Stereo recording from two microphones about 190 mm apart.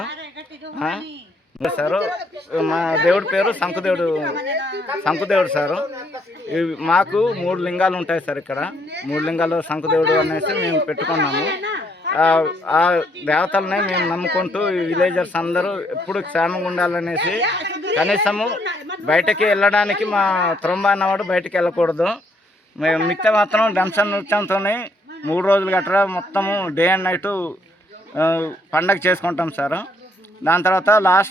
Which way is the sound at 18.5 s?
70° right (ahead or behind).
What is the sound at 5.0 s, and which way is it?
Speech, 5° left (ahead or behind).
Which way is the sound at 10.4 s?
70° right (ahead or behind).